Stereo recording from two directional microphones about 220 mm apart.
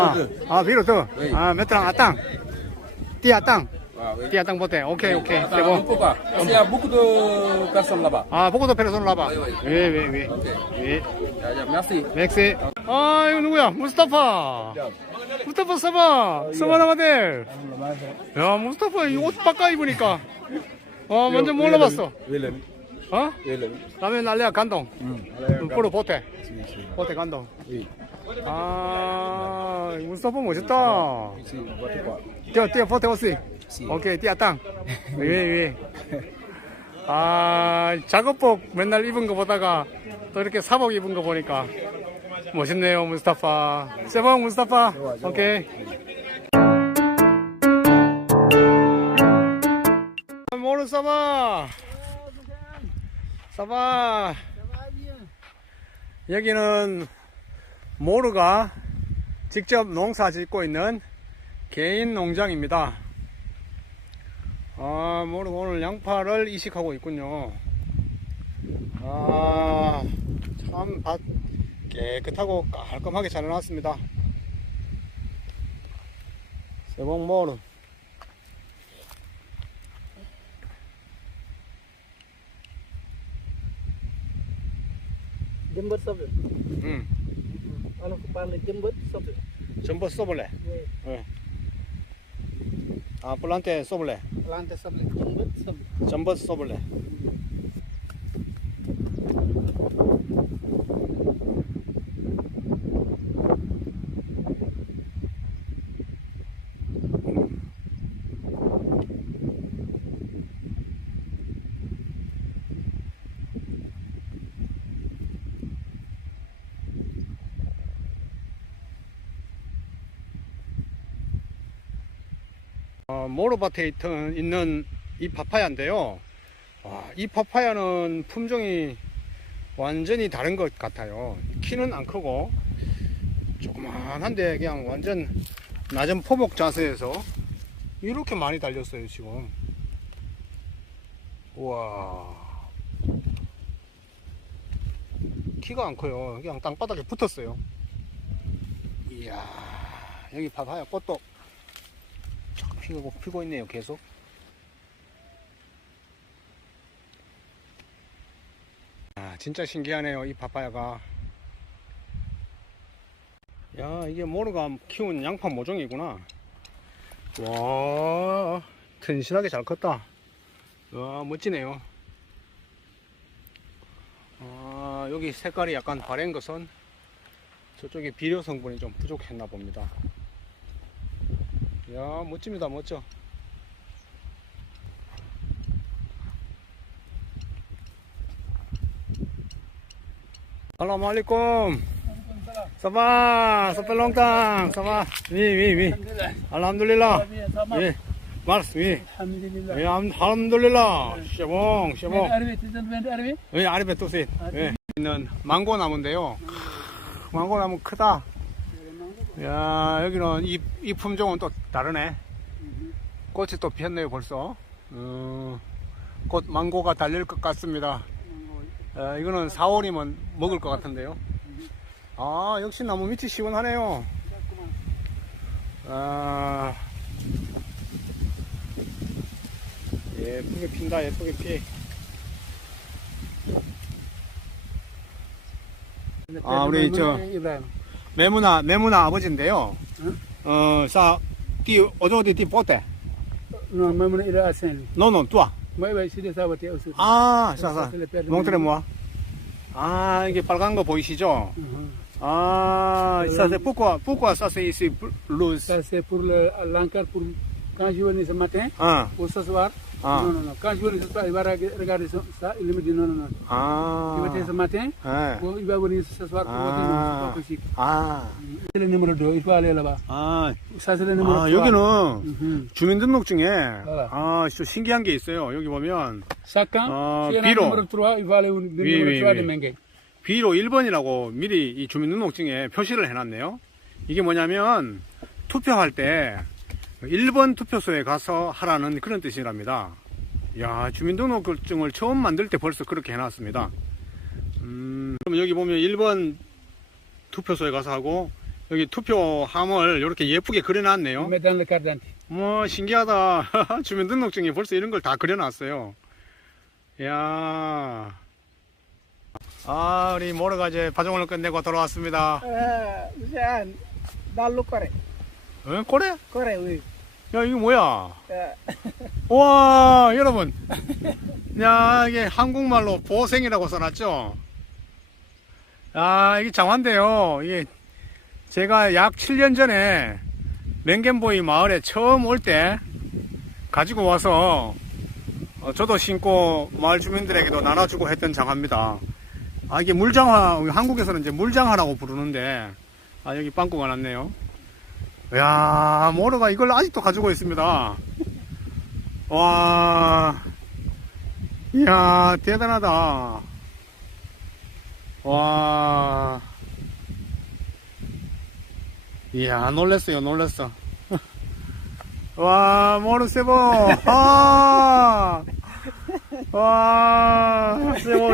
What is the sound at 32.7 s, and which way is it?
A man's voice, 15° right (ahead or behind).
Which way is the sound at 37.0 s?
10° right (ahead or behind).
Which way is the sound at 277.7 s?
20° right (ahead or behind).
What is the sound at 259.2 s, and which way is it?
Speech, 30° right (ahead or behind).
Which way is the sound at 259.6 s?
15° right (ahead or behind).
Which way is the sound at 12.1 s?
5° right (ahead or behind).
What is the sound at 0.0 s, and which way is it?
Speech, 15° right (ahead or behind).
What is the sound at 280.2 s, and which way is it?
Speech, 5° right (ahead or behind).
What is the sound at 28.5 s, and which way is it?
A man's voice, 10° right (ahead or behind).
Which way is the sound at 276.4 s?
20° right (ahead or behind).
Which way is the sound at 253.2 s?
10° right (ahead or behind).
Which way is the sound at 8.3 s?
5° right (ahead or behind).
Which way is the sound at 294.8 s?
5° right (ahead or behind).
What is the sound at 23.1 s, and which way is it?
A man's voice, 5° right (ahead or behind).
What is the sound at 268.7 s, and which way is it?
Speech, 40° right (ahead or behind).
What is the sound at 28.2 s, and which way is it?
Speech, 25° right (ahead or behind).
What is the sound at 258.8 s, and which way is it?
Speech, 10° right (ahead or behind).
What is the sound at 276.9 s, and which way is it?
Speech, 10° right (ahead or behind).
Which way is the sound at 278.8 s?
5° right (ahead or behind).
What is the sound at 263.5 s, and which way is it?
Speech, 15° right (ahead or behind).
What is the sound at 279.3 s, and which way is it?
Speech, 30° right (ahead or behind).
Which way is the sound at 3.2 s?
15° right (ahead or behind).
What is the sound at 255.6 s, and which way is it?
Speech, 35° right (ahead or behind).